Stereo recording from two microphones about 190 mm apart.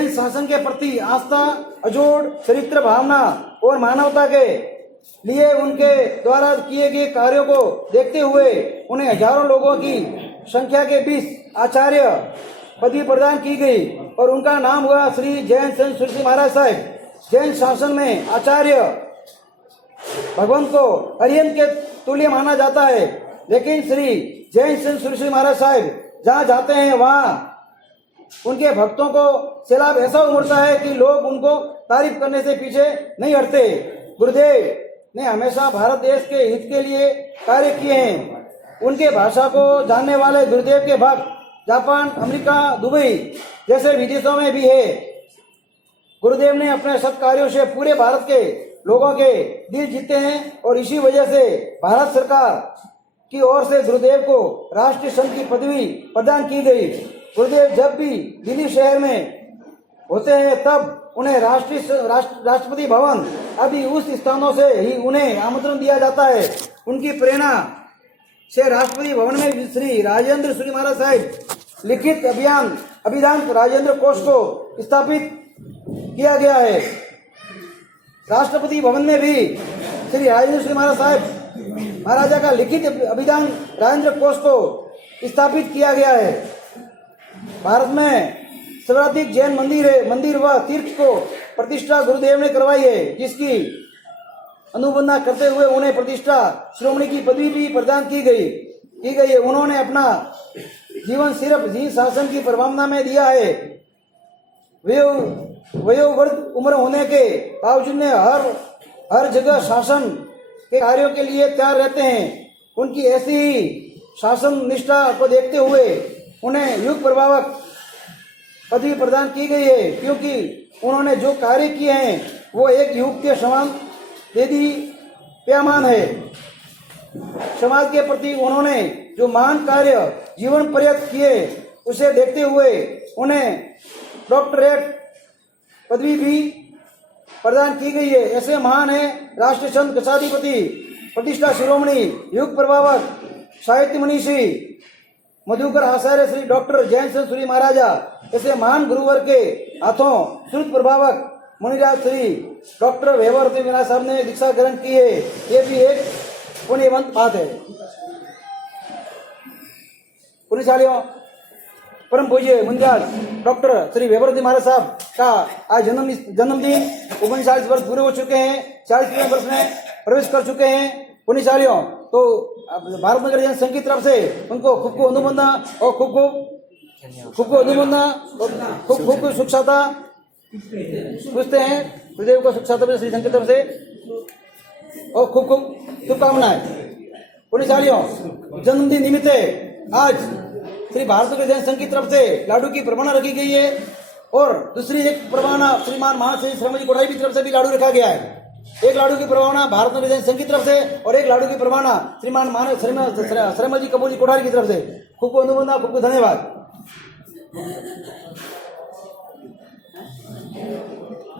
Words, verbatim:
शासन के प्रति आस्था, अजोड़ चरित्र भावना और मानवता के लिए उनके द्वारा किए गए कार्यों को देखते हुए उन्हें हजारों लोगों की संख्या के बीच आचार्य पदवी प्रदान की गई और उनका नाम हुआ श्री जैन संत सुरसिंह महाराज साहब। जैन शासन में आचार्य भगवंत को अरिहंत के तुल्य माना जाता है, लेकिन श्री जैन संत सुरसिंह महाराज साहब जहाँ जाते हैं वहाँ उनके भक्तों को सैलाब ऐसा उमड़ता है कि लोग उनको तारीफ करने से पीछे नहीं हटते। गुरुदेव ने हमेशा भारत देश के हित के लिए कार्य किए हैं। उनके भाषा को जानने वाले गुरुदेव के भक्त जापान, अमेरिका, दुबई जैसे विदेशों में भी है। गुरुदेव ने अपने सत्कार्यों से पूरे भारत के लोगों के दिल जीते हैं और इसी वजह से भारत सरकार की ओर से गुरुदेव को राष्ट्रीय संत की पदवी प्रदान की गई। गुरुदेव जब भी दिल्ली शहर में होते हैं तब उन्हें राष्ट्रीय राष्ट्र, राष्ट्रपति भवन अभी उस स्थानों से ही उन्हें आमंत्रण दिया जाता है। उनकी प्रेरणा से राष्ट्रपति भवन में श्री राजेंद्र सूरी महाराज साहब लिखित अभियान अभिधान राजेंद्र कोष को स्थापित किया गया है। राष्ट्रपति भवन में भी श्री राजेंद्र सूरी महाराज साहब महाराजा का लिखित अभिधान राजेंद्र कोष को स्थापित किया गया है। भारत में सर्वाधिक जैन मंदिर है मंदिर व तीर्थ को प्रतिष्ठा गुरुदेव ने करवाई है, जिसकी अनुबंधना करते हुए उन्हें प्रतिष्ठा श्रोमणी की पदवी भी प्रदान की गई की गई है। उन्होंने अपना जीवन सिर्फ जी शासन की प्रभावना में दिया है। वयोवृद्ध उम्र होने के बावजूद ने हर हर जगह शासन के कार्यों के लिए तैयार रहते हैं। उनकी ऐसी ही शासन निष्ठा को देखते हुए उन्हें युग प्रभावक पदवी प्रदान की गई है, क्योंकि उन्होंने जो कार्य किए हैं वो एक युग के समान देदी प्यामान है। समाज के प्रति उन्होंने जो महान कार्य जीवन पर्यंत किए उसे देखते हुए उन्हें डॉक्टरेट पदवी भी प्रदान की गई है। ऐसे महान है राष्ट्रीय संत कशाधिपति, प्रतिष्ठा शिरोमणि, युग प्रभावक, साहित्य मनीषी, मधुकर आचार्य श्री डॉक्टर जैन संत सूरी महाराजा। ऐसे महान गुरुवर के हाथों श्रुत प्रभावक मुनिराज श्री डॉक्टर वैभव मीना साहब ने दीक्षा ग्रहण की है। ये भी एक पुण्यवंत बात है। पुण्यशालियों, परम पूज्य मुनिराज डॉक्टर श्री वैभव महाराज साहब का आज जन्म जन्मदिन उनचालीस वर्ष पूरे हो चुके हैं, चालीसवें वर्ष में प्रवेश कर चुके हैं। पुण्यशालियों, तो भारत नगर जैन संघ की तरफ से उनको खूब खूब अनुबंधना और खूब खूब खूब खूब अनुबंधना और खूब खूब सुख शांता पूछते हैं। गुरुदेव को सुख शांता श्री संघ की तरफ से और खूब खूब शुभकामनाएं। पुण्यशालियों, जन्मदिन निमित्त आज श्री भारत नगर जैन संघ की तरफ से लाडू की प्रवाना रखी गई है और दूसरी एक प्रवाना श्रीमान महाश्री श्रमजी कोठारी की तरफ से भी लाडू रखा गया है। एक लाडू की प्रवाना भारत नगर जैन संघ की तरफ से और एक लाडू की प्रवाना श्रीमान मान श्रीमती कपूर जी कोठारी की तरफ से। खूब खूब अनुबंधना, खूब खूब धन्यवाद।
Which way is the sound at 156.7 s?
25° left (ahead or behind).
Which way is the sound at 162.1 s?
15° left (ahead or behind).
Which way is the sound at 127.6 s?
20° left (ahead or behind).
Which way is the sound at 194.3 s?
25° left (ahead or behind).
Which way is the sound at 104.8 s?
25° left (ahead or behind).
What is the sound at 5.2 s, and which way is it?
A man's voice, 25° left (ahead or behind).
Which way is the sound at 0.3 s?
25° left (ahead or behind).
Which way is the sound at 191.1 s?
30° left (ahead or behind).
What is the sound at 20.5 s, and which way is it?
A man's voice, 30° left (ahead or behind).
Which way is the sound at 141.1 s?
20° left (ahead or behind).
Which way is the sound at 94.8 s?
25° left (ahead or behind).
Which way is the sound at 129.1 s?
25° left (ahead or behind).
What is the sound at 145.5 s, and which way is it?
A man's voice, 25° left (ahead or behind).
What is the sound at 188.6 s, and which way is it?
A man's voice, 20° left (ahead or behind).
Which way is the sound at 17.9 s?
30° left (ahead or behind).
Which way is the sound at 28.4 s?
20° left (ahead or behind).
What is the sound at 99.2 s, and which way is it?
A man's voice, 20° left (ahead or behind).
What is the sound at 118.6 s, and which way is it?
A man's voice, 25° left (ahead or behind).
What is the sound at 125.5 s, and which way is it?
A man's voice, 25° left (ahead or behind).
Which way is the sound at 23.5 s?
30° left (ahead or behind).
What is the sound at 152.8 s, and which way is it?
A man's voice, 25° left (ahead or behind).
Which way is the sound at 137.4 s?
20° left (ahead or behind).